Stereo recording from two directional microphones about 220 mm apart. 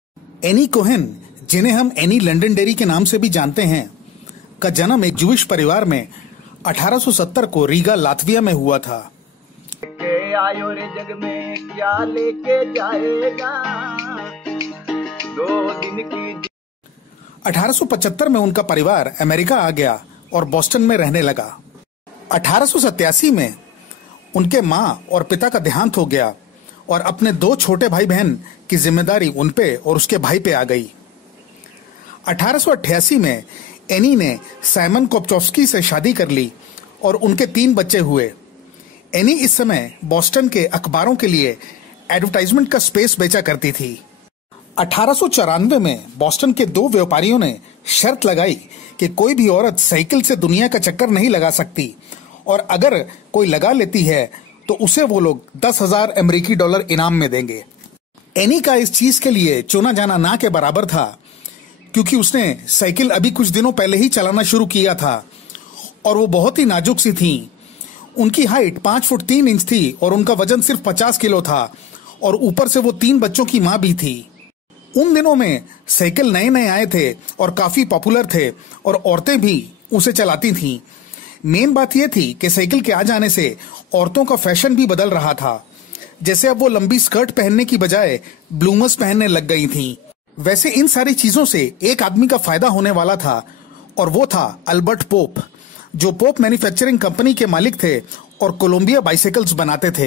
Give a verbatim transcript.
Any Cohen, जिन्हें हम any लंडनडेरी के नाम से भी जानते हैं, का जन्म एक जूविश परिवार में अठारह सौ सत्तर को रीगा, लातविया में हुआ था। के आयो रे जग में क्या लेके जाएगा, दो दिन की। अठारह सौ पचहत्तर में उनका परिवार अमेरिका आ गया और बोस्टन में रहने लगा। अठारह सौ सत्तासी में उनके माँ और पिता का देहांत हो गया और अपने दो छोटे भाई बहन की जिम्मेदारी उन पे और उसके भाई पे आ गई। अठारह सौ अट्ठासी में एनी ने साइमन कोपचोफ्स्की से शादी कर ली और उनके तीन बच्चे हुए। एनी इस समय बोस्टन के अखबारों के लिए एडवर्टाइजमेंट का स्पेस बेचा करती थी। अठारह सौ चौरानवे में बोस्टन के दो व्यापारियों ने शर्त लगाई कि कोई भी औरत साइकिल से दुनिया का चक्कर नहीं लगा सकती और अगर कोई लगा लेती है तो उसे वो लोग दस हजार अमेरिकी डॉलर इनाम में देंगे। एनी का इस चीज के लिए चुना जाना ना के बराबर था, क्योंकि उसने साइकिल अभी कुछ दिनों पहले ही चलाना शुरू किया था और वो बहुत ही नाजुक सी थी। उनकी हाइट पांच फुट तीन इंच थी और उनका वजन सिर्फ पचास किलो था और ऊपर से वो तीन बच्चों की माँ भी थी। उन दिनों में साइकिल नए नए आए थे और काफी पॉपुलर थे और औरतें भी उसे चलाती थीं। मेन बात यह थी कि साइकिल के आ जाने से औरतों का फैशन भी बदल रहा था। जैसे अब वो लंबी स्कर्ट पहनने की बजाय ब्लूमर्स पहनने लग गई थीं। वैसे इन सारी चीजों से एक आदमी का फायदा होने वाला था और वो था अल्बर्ट पोप, जो पोप मैन्युफैक्चरिंग कंपनी के मालिक थे और कोलंबिया बाइसाइकिल्स बनाते थे।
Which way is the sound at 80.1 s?
40° left (ahead or behind).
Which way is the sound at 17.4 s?
35° left (ahead or behind).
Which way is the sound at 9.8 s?
10° right (ahead or behind).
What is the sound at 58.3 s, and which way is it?
Speech, 35° left (ahead or behind).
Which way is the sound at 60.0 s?
30° left (ahead or behind).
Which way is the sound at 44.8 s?
25° left (ahead or behind).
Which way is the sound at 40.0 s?
40° left (ahead or behind).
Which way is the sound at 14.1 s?
Centre (ahead or behind).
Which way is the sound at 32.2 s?
40° left (ahead or behind).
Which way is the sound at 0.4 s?
35° left (ahead or behind).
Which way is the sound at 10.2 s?
15° right (ahead or behind).